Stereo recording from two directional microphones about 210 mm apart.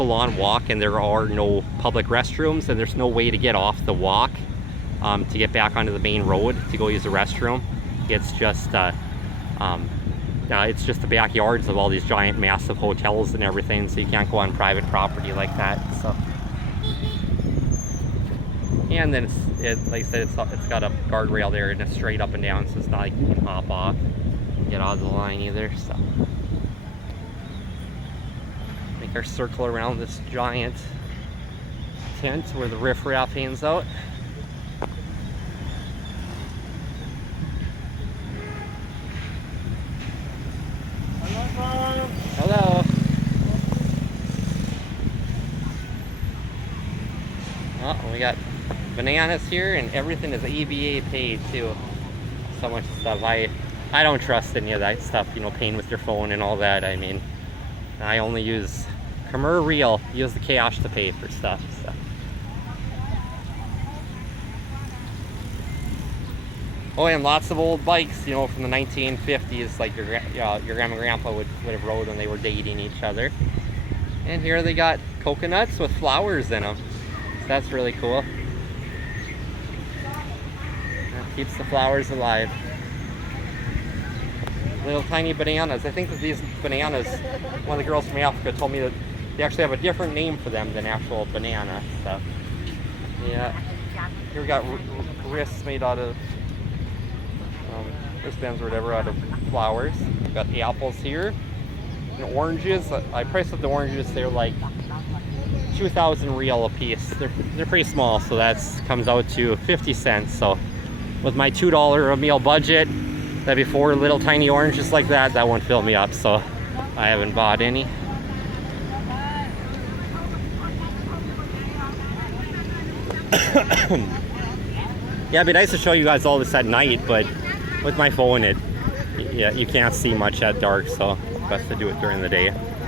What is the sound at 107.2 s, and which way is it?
Speech, 20° right (ahead or behind).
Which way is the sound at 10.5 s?
10° right (ahead or behind).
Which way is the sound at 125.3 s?
15° right (ahead or behind).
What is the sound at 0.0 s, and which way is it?
Speech, 10° right (ahead or behind).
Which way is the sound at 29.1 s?
5° right (ahead or behind).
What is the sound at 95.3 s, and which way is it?
Speech, 5° right (ahead or behind).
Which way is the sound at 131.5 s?
15° right (ahead or behind).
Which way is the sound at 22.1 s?
10° right (ahead or behind).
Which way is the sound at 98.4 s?
5° right (ahead or behind).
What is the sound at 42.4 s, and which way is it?
Vehicle, 20° right (ahead or behind).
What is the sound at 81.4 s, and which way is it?
Speech, 15° right (ahead or behind).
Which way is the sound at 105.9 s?
10° right (ahead or behind).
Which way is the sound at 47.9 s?
15° right (ahead or behind).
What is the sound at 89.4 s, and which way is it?
Speech, 15° right (ahead or behind).